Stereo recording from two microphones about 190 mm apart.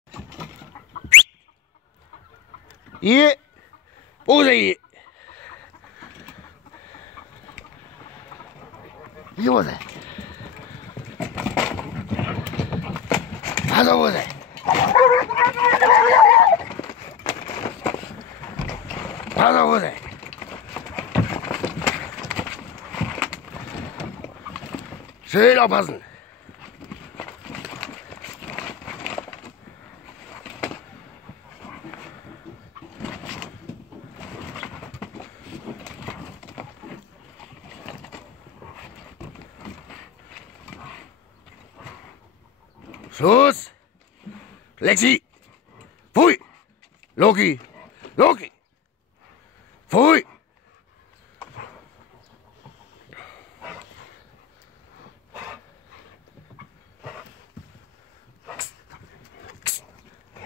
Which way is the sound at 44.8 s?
10° left (ahead or behind).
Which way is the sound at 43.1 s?
10° left (ahead or behind).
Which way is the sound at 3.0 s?
10° left (ahead or behind).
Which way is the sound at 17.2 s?
20° left (ahead or behind).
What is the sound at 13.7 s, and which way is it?
Speech, 15° left (ahead or behind).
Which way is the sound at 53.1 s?
5° left (ahead or behind).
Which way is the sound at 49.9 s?
10° left (ahead or behind).